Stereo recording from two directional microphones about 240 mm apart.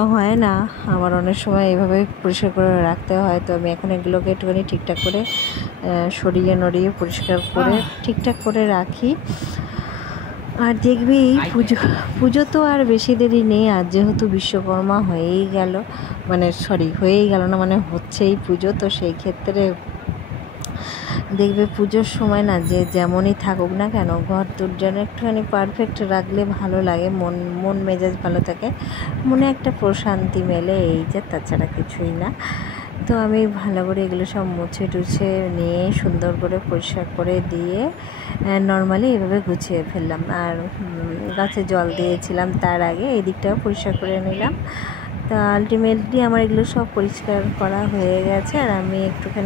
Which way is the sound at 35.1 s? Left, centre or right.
Centre.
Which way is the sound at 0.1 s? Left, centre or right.
Left.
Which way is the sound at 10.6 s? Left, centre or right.
Left.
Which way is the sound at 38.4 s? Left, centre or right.
Centre.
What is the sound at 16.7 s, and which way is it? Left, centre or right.
Speech, left.